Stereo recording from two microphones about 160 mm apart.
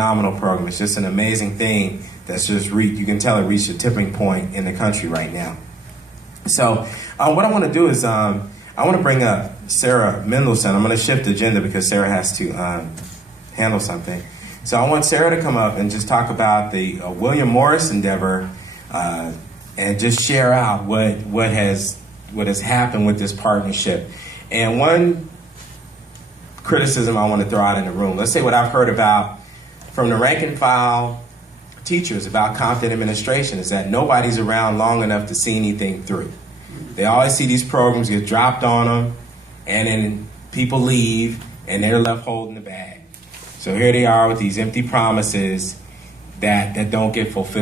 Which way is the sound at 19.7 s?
20° left (ahead or behind).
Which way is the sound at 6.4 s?
20° left (ahead or behind).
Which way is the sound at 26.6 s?
20° left (ahead or behind).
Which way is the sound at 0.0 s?
20° left (ahead or behind).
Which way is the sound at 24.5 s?
20° left (ahead or behind).